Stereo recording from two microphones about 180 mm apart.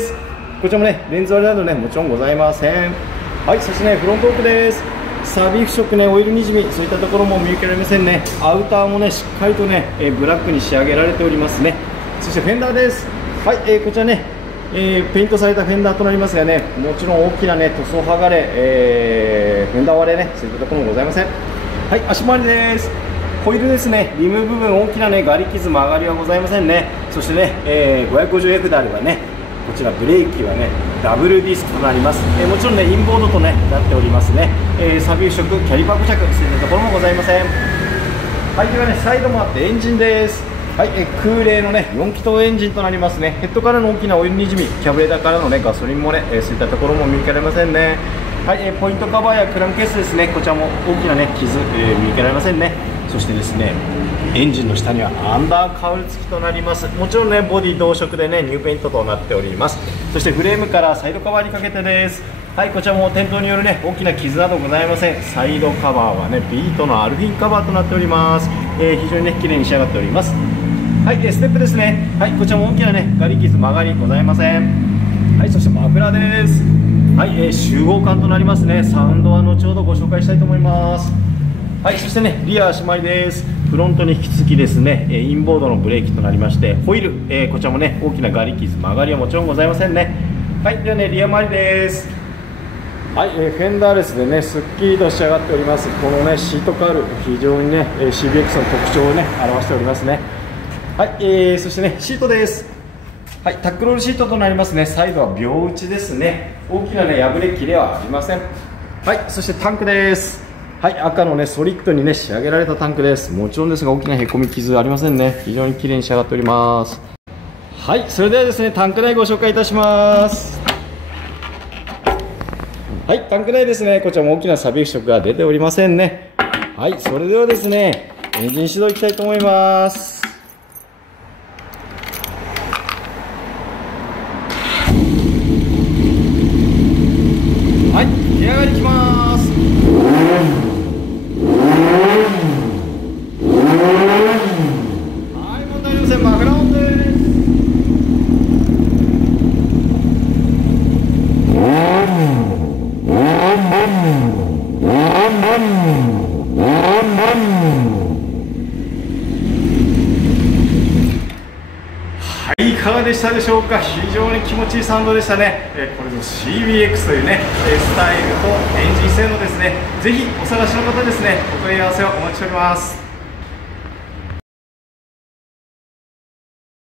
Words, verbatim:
こちらもね、レンズ割れなどね、もちろんございません。はい、そしてね、フロント奥です。サービス色ね、オイルにじみ、そういったところも見受けられませんね。アウターもね、しっかりとね、えー、ブラックに仕上げられておりますね。そしてフェンダーです。はい、えー、こちらね、えー、ペイントされたフェンダーとなりますがね、もちろん大きなね、塗装剥がれ、えー、フェンダー割れね、そういったところもございません。はい、足回りです。ホイールですね、リム部分、大きなね、ガリ傷、曲がりはございませんね。そしてね、えー、ごひゃくごじゅうエフ であればね、こちらブレーキはね、ダブルディスクとなります。えー、もちろんね、インボードと、ね、なっておりますね。えー、サビ色、キャリパー固着、そういったところもございません。はい、ではね、サイドもあってエンジンです。はい、えー、空冷のね、よん気筒エンジンとなりますね。ヘッドからの大きなオイルにじみ、キャブレターからのね、ガソリンもね、えー、そういったところも見受けられませんね。はい、えー、ポイントカバーやクランケースですね、こちらも大きなね、傷、えー、見受けられませんね。そしてですね、エンジンの下にはアンダーカウル付きとなります。もちろんね、ボディ同色でね、ニューペイントとなっております。そしてフレームからサイドカバーにかけてです。はい、こちらも転倒によるね、大きな傷などございません。サイドカバーはね、ビートのアルフィンカバーとなっております。えー、非常にね、綺麗に仕上がっております。はい、えー、ステップですね。はい、こちらも大きなね、ガリ傷、曲がりございません。はい、そしてマフラーです。はい、えー、集合感となりますね。サウンドは後ほどご紹介したいと思います。はい、そしてね、リア足回りです。フロントに引き続きですね、インボードのブレーキとなりまして、ホイール、えー、こちらもね、大きなガリ傷、曲がりはもちろんございませんね。はい、ではね、リア回りです。はい、えー、フェンダーレスでね、すっきりと仕上がっております。このね、シートカール、非常にね、シービーエックス の特徴をね、表しておりますね。はい、えー、そしてね、シートです。はい、タックロールシートとなりますね。サイドは秒打ちですね。大きなね、破れ切れはありません。はい、そしてタンクです。はい、赤のね、ソリッドにね、仕上げられたタンクです。もちろんですが、大きなへこみ傷ありませんね。非常に綺麗に仕上がっております。はい、それではですね、タンク内ご紹介いたします。はい、タンク内ですね、こちらも大きなサビ色が出ておりませんね。はい、それではですね、エンジン始動いきたいと思います。はい、出上がりきます。はい、問題ありません。マフラーオンです。はい、いかがでしたでしょうか。非常に気持ちいいサウンドでしたね。えー、これぞ シービーエックス というね、スタイルとエンジン性能ですね。ぜひお探しの方ですね、お問い合わせをお待ちしております。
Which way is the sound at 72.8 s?
25° left (ahead or behind).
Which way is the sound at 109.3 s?
25° left (ahead or behind).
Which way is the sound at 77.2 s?
30° left (ahead or behind).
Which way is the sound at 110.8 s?
10° right (ahead or behind).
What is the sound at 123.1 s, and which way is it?
A man's voice, 35° right (ahead or behind).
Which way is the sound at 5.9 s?
30° right (ahead or behind).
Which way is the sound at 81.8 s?
30° left (ahead or behind).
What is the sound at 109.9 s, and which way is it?
Speech, centre (ahead or behind).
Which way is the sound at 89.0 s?
40° left (ahead or behind).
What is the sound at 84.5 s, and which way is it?
Speech, 40° left (ahead or behind).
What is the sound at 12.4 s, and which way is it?
Speech, 20° right (ahead or behind).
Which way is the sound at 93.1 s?
25° left (ahead or behind).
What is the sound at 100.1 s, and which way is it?
A man's voice, 30° left (ahead or behind).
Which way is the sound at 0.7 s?
20° right (ahead or behind).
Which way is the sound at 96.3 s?
30° left (ahead or behind).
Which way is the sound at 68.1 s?
35° left (ahead or behind).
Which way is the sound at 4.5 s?
30° right (ahead or behind).